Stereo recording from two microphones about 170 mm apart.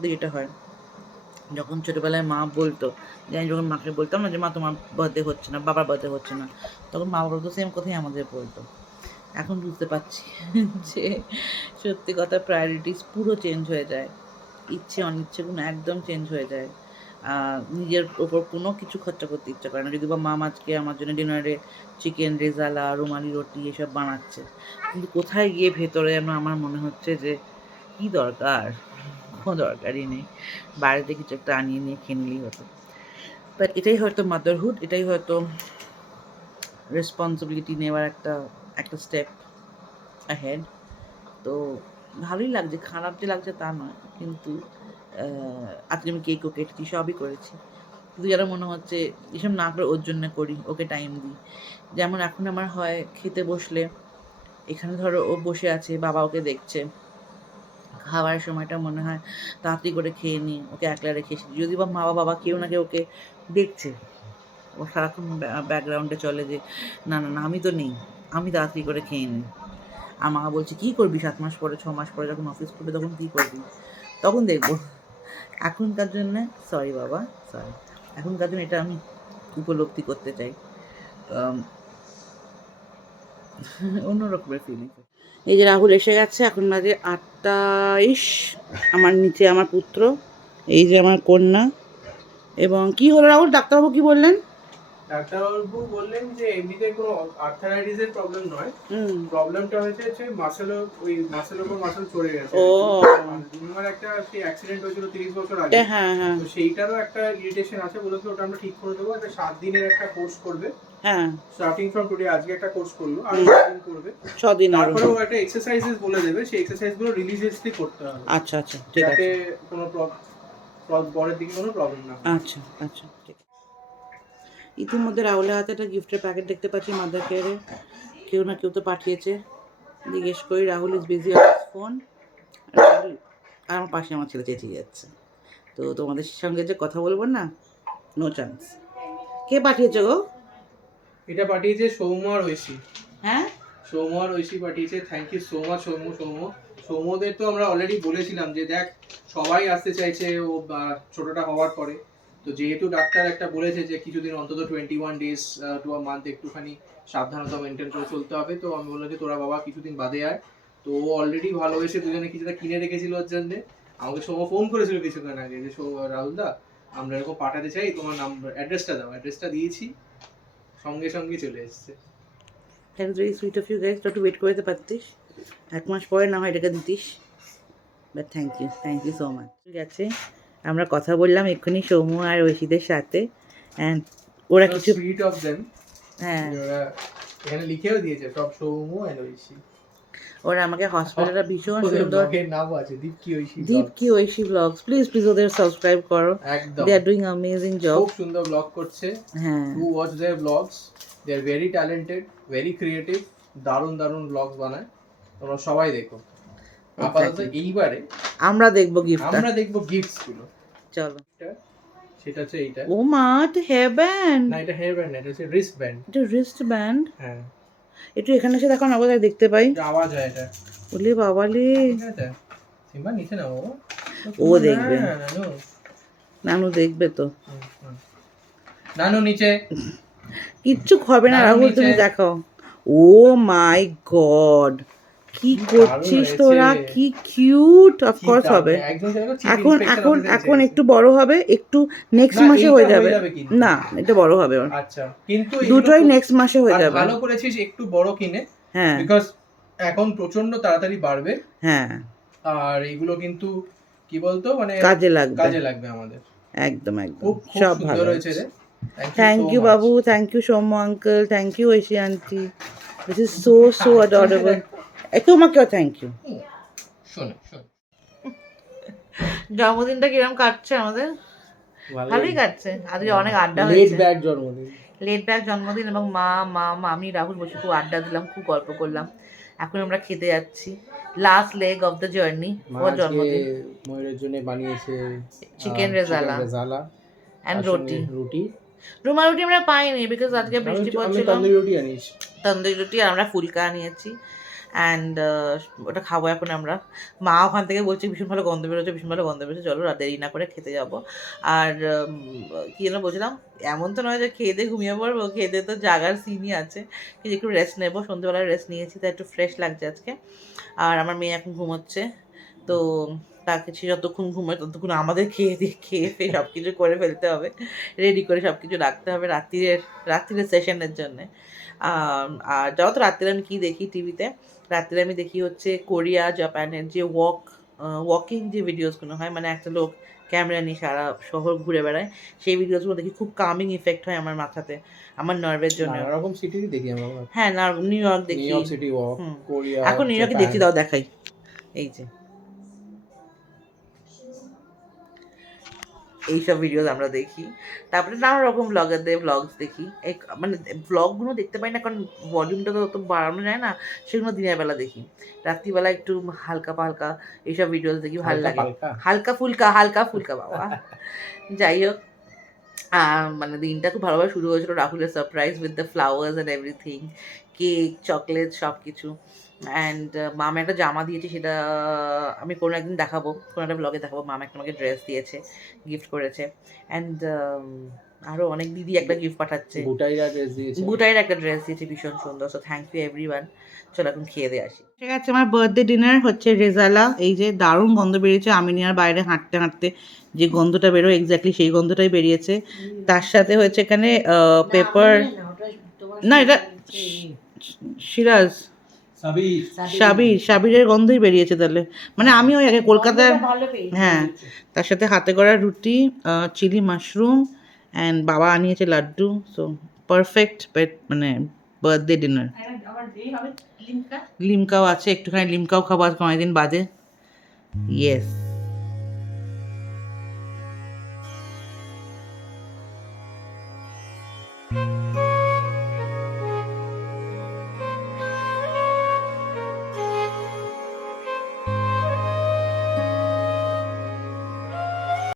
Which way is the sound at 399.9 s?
5° right (ahead or behind).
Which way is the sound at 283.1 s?
30° right (ahead or behind).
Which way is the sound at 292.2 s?
10° right (ahead or behind).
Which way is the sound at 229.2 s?
Centre (ahead or behind).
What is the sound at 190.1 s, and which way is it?
Speech, 15° right (ahead or behind).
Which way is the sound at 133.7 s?
25° right (ahead or behind).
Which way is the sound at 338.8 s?
25° right (ahead or behind).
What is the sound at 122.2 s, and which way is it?
Speech, 35° right (ahead or behind).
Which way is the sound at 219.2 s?
15° right (ahead or behind).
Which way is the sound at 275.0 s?
15° right (ahead or behind).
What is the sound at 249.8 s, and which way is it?
Speech, centre (ahead or behind).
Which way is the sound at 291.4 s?
25° right (ahead or behind).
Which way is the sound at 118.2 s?
40° right (ahead or behind).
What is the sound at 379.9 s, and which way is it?
A man's voice, 30° right (ahead or behind).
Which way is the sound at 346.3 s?
15° right (ahead or behind).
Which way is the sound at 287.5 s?
10° right (ahead or behind).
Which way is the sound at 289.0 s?
10° right (ahead or behind).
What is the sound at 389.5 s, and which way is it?
Speech, centre (ahead or behind).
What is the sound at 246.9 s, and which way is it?
Speech, centre (ahead or behind).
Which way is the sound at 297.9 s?
10° right (ahead or behind).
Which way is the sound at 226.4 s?
10° right (ahead or behind).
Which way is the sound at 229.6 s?
15° right (ahead or behind).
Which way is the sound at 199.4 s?
25° right (ahead or behind).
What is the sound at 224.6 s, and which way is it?
Speech, 10° right (ahead or behind).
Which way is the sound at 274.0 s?
30° right (ahead or behind).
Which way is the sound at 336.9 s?
10° right (ahead or behind).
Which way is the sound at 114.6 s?
35° right (ahead or behind).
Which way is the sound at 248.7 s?
15° right (ahead or behind).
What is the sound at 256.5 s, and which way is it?
Speech, 20° right (ahead or behind).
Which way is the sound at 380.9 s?
10° right (ahead or behind).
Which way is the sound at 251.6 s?
15° right (ahead or behind).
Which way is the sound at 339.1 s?
10° right (ahead or behind).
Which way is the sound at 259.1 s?
15° right (ahead or behind).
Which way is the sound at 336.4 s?
25° right (ahead or behind).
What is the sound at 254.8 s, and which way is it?
Speech, 15° right (ahead or behind).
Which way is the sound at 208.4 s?
25° right (ahead or behind).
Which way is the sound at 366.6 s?
10° right (ahead or behind).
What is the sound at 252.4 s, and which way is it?
Speech, centre (ahead or behind).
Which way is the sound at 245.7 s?
20° right (ahead or behind).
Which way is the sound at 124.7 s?
35° right (ahead or behind).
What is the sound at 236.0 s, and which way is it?
Speech, 15° right (ahead or behind).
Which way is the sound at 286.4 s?
25° right (ahead or behind).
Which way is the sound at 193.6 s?
25° right (ahead or behind).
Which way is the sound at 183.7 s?
10° right (ahead or behind).